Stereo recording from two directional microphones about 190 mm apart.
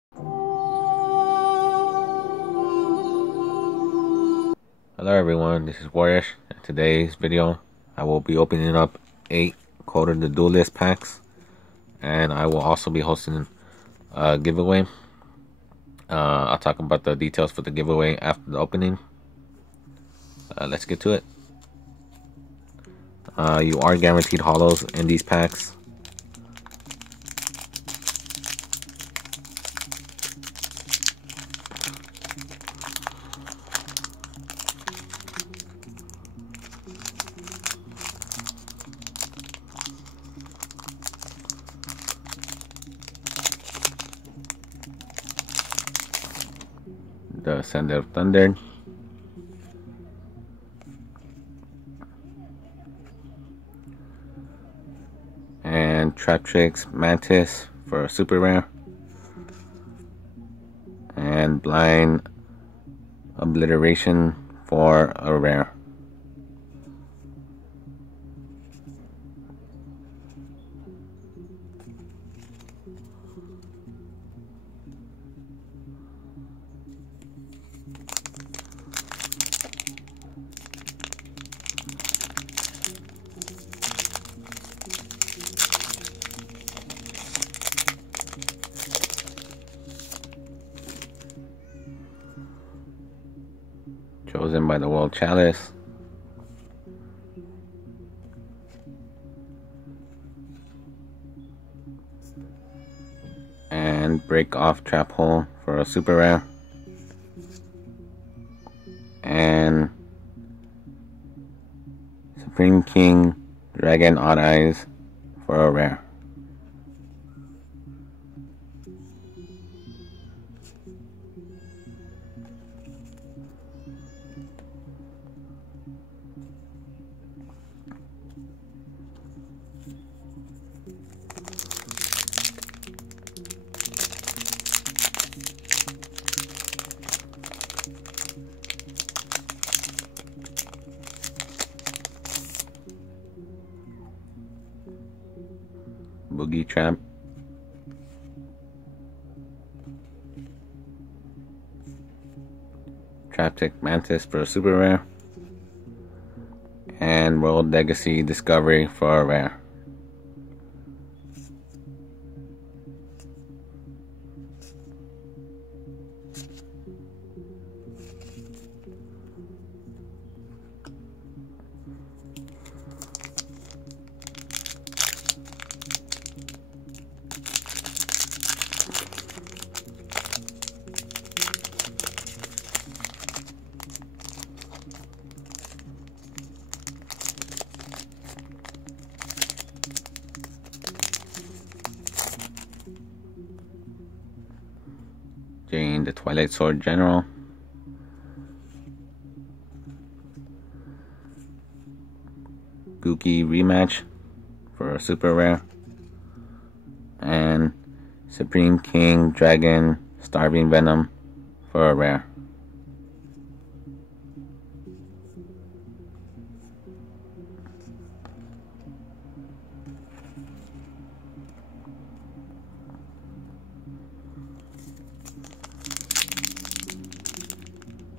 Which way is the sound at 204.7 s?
10° left (ahead or behind).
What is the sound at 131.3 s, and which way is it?
Crushing, 5° left (ahead or behind).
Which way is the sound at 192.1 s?
20° left (ahead or behind).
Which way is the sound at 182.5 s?
Centre (ahead or behind).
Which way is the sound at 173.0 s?
15° left (ahead or behind).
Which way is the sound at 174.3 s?
5° left (ahead or behind).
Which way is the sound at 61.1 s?
10° left (ahead or behind).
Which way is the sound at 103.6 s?
10° left (ahead or behind).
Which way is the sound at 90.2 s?
40° left (ahead or behind).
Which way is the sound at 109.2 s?
10° left (ahead or behind).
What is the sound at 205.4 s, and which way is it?
Speech, 10° left (ahead or behind).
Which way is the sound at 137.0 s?
5° left (ahead or behind).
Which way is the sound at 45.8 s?
5° left (ahead or behind).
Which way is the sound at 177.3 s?
5° left (ahead or behind).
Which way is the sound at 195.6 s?
5° left (ahead or behind).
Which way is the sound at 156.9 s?
10° left (ahead or behind).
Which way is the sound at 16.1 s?
5° left (ahead or behind).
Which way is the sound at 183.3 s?
10° left (ahead or behind).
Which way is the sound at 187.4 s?
5° left (ahead or behind).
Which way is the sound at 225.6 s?
5° left (ahead or behind).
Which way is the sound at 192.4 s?
40° left (ahead or behind).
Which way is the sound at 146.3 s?
5° left (ahead or behind).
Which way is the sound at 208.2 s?
10° left (ahead or behind).